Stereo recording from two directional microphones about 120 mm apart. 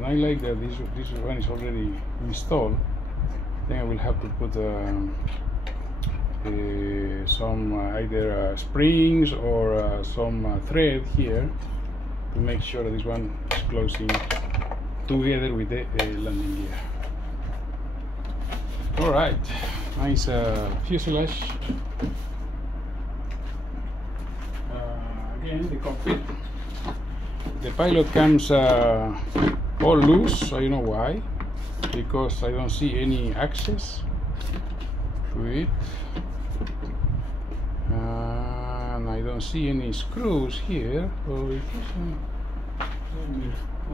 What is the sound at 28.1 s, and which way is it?
Speech, 5° left (ahead or behind).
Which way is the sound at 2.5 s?
15° left (ahead or behind).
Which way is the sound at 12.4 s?
15° left (ahead or behind).